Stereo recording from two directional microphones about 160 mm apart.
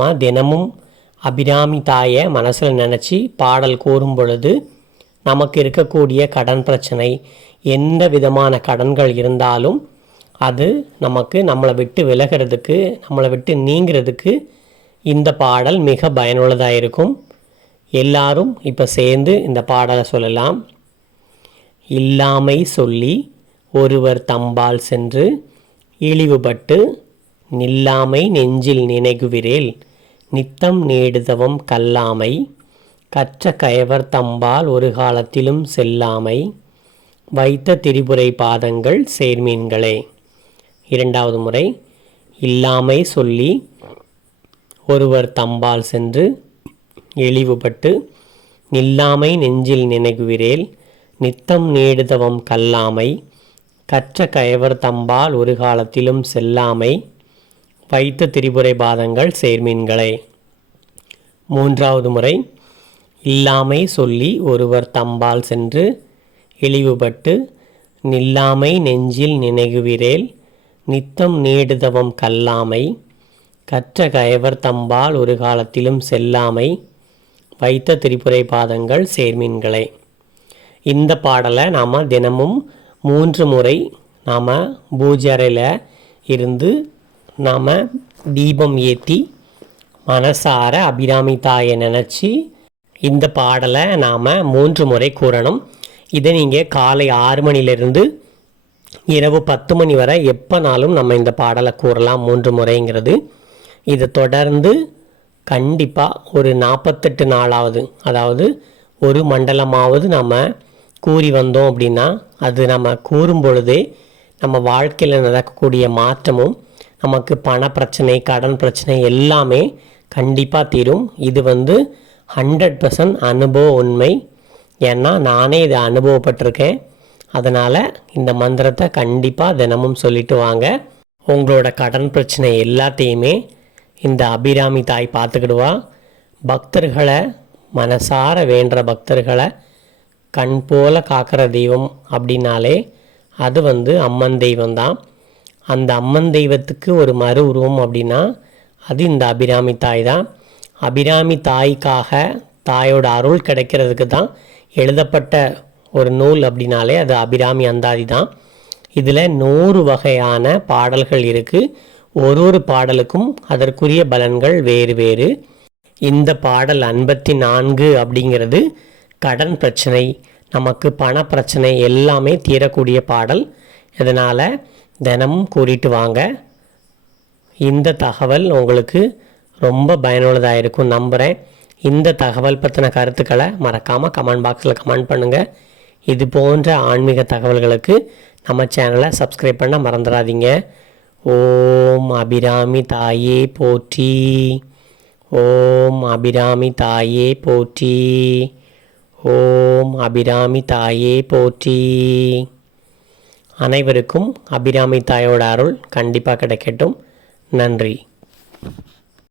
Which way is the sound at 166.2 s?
60° right (ahead or behind).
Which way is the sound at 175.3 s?
35° right (ahead or behind).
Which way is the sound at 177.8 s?
50° right (ahead or behind).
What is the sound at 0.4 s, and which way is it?
Speech, 20° right (ahead or behind).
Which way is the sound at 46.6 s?
40° right (ahead or behind).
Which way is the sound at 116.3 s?
30° right (ahead or behind).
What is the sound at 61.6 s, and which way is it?
Speech, 40° right (ahead or behind).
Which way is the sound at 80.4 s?
35° right (ahead or behind).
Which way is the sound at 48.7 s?
40° right (ahead or behind).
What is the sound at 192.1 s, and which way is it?
Speech, 50° right (ahead or behind).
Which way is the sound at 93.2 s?
50° right (ahead or behind).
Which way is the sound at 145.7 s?
50° right (ahead or behind).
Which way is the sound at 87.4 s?
40° right (ahead or behind).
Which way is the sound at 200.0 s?
50° right (ahead or behind).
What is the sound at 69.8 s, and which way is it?
Speech, 40° right (ahead or behind).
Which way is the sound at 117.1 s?
45° right (ahead or behind).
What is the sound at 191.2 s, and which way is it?
Speech, 40° right (ahead or behind).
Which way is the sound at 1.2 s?
35° right (ahead or behind).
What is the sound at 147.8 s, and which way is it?
Speech, 45° right (ahead or behind).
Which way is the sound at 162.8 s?
45° right (ahead or behind).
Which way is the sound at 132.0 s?
55° right (ahead or behind).